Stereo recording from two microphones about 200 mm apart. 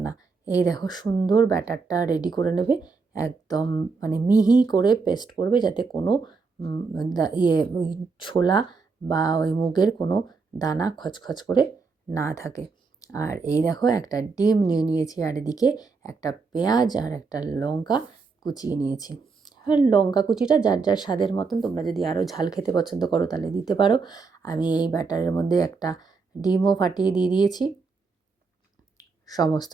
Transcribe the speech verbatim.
না। এই দেখো সুন্দর ব্যাটারটা রেডি করে নেবে, একদম মানে মিহি করে পেস্ট করবে যাতে কোনো ইয়ে ওই ছোলা বা ওই মুগের কোনো দানা খচখচ করে না থাকে। আর এই দেখো একটা ডিম নিয়ে নিয়েছি, আর এদিকে একটা পেঁয়াজ আর একটা লঙ্কা কুচিয়ে নিয়েছি। আর লঙ্কা কুচিটা যার যার স্বাদের মতন, তোমরা যদি আরও ঝাল খেতে পছন্দ করো তাহলে দিতে পারো। আমি এই ব্যাটারের মধ্যে একটা ডিমও ফাটিয়ে দিয়ে দিয়েছি। সমস্ত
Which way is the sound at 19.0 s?
20° left (ahead or behind).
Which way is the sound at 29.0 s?
20° left (ahead or behind).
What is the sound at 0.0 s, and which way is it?
Speech, 15° left (ahead or behind).